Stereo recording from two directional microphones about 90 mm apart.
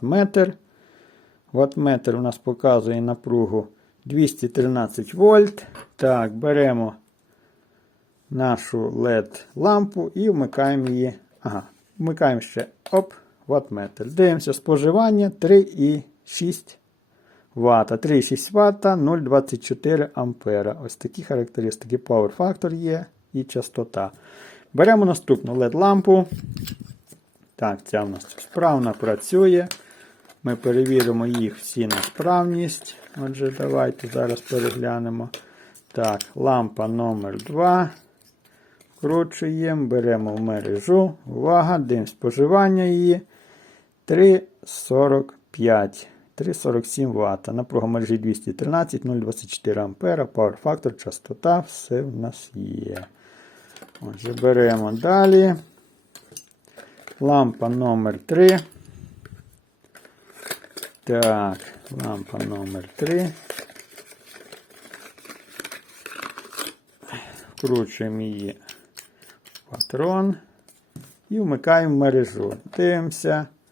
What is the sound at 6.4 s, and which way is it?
Speech, 15° left (ahead or behind).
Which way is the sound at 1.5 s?
70° left (ahead or behind).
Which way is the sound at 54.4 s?
40° left (ahead or behind).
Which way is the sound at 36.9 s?
15° left (ahead or behind).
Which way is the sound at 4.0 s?
75° left (ahead or behind).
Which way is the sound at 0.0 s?
60° left (ahead or behind).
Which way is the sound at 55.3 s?
45° left (ahead or behind).